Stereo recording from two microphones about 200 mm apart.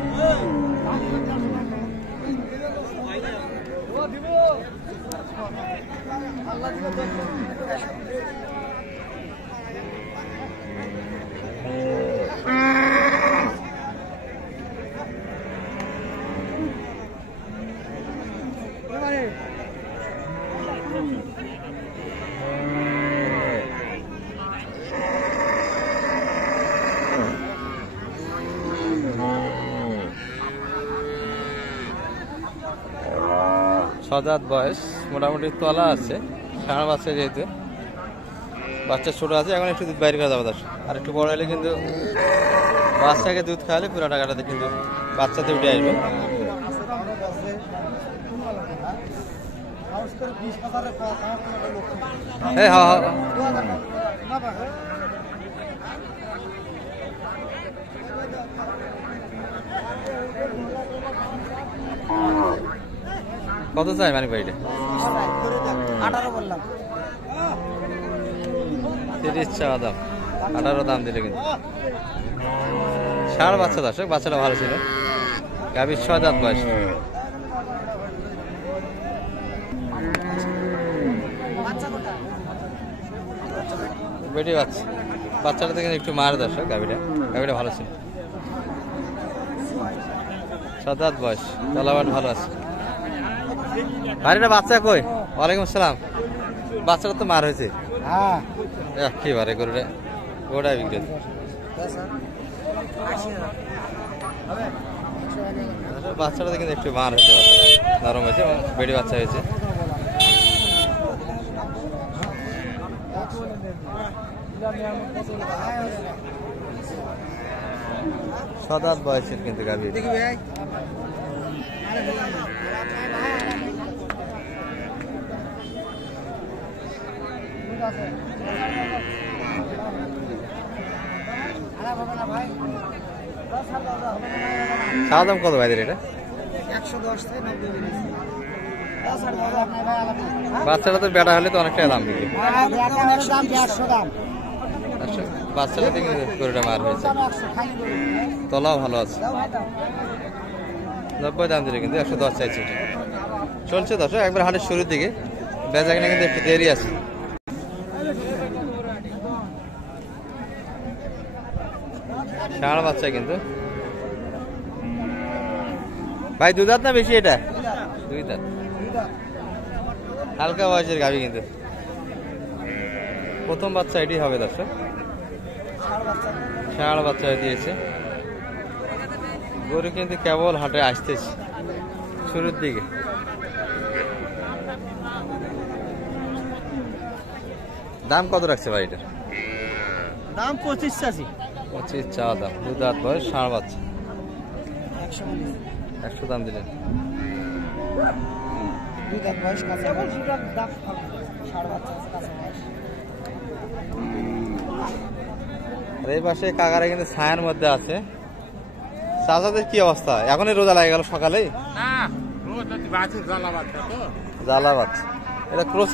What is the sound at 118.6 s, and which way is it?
A man's voice, 15° left (ahead or behind).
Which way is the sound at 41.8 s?
55° left (ahead or behind).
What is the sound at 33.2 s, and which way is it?
Livestock, 55° right (ahead or behind).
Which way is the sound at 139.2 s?
35° left (ahead or behind).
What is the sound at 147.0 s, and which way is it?
Speech, 25° right (ahead or behind).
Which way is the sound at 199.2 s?
40° left (ahead or behind).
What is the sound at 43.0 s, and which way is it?
A man's voice, 5° left (ahead or behind).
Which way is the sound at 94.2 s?
10° left (ahead or behind).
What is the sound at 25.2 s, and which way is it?
Vehicle, 40° left (ahead or behind).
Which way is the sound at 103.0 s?
15° right (ahead or behind).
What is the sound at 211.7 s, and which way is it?
Vehicle, centre (ahead or behind).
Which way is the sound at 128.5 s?
50° left (ahead or behind).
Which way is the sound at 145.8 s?
60° left (ahead or behind).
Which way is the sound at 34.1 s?
5° right (ahead or behind).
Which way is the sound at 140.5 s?
10° left (ahead or behind).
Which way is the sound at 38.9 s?
Centre (ahead or behind).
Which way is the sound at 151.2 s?
5° left (ahead or behind).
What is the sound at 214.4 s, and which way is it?
Speech, 15° left (ahead or behind).